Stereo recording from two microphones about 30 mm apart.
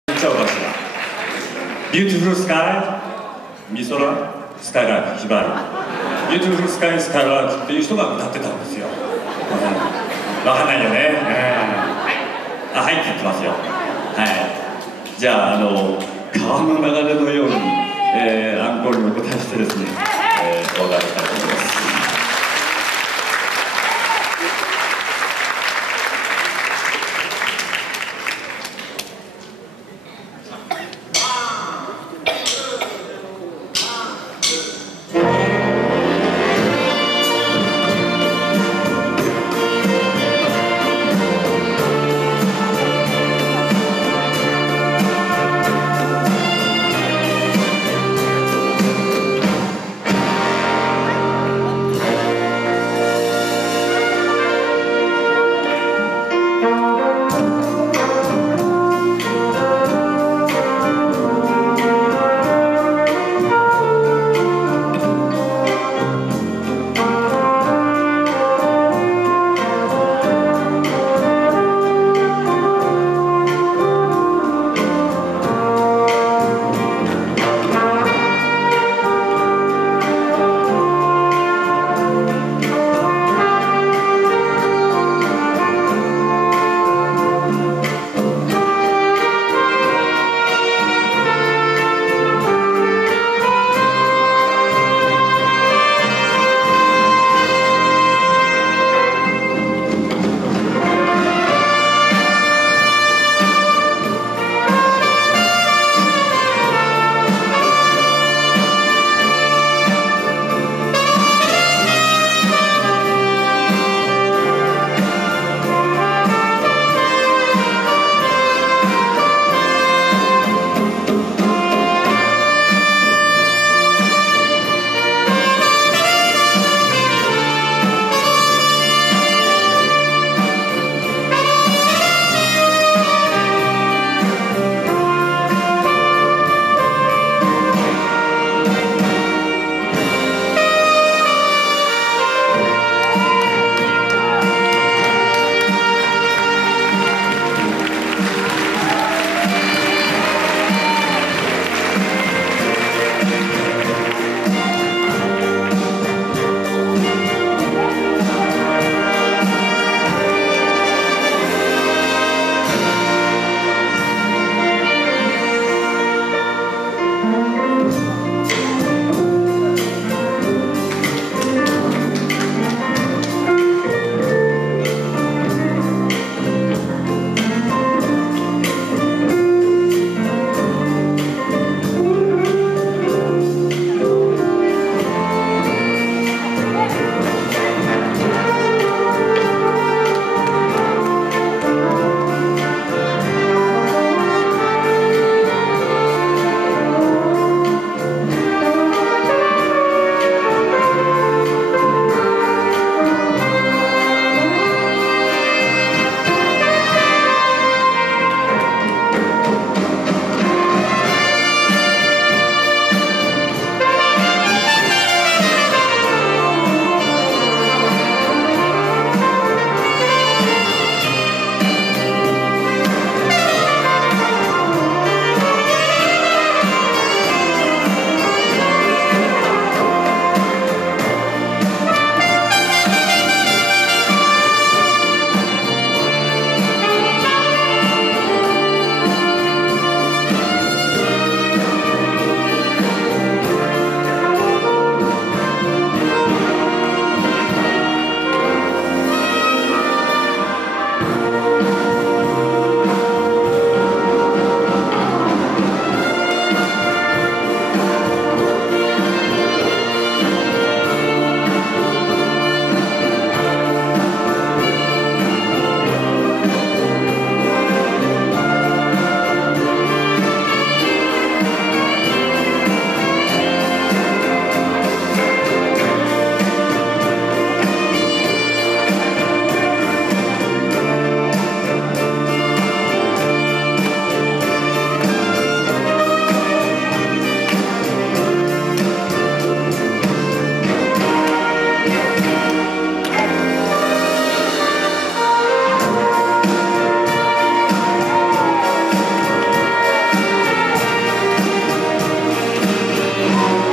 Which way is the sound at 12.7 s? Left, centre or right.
Centre.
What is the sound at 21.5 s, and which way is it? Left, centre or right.
Applause, left.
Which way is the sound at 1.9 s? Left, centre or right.
Centre.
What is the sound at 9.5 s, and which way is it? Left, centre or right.
Speech, centre.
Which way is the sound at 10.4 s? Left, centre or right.
Centre.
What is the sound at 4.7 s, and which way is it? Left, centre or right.
Speech, centre.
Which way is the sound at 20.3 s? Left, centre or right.
Centre.